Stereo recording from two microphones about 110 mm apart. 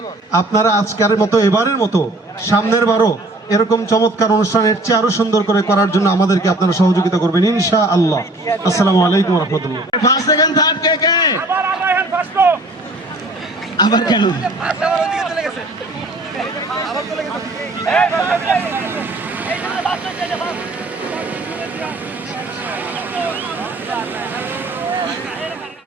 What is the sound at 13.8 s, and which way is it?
A man's voice, 40° left (ahead or behind).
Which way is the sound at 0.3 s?
25° left (ahead or behind).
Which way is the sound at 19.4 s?
15° right (ahead or behind).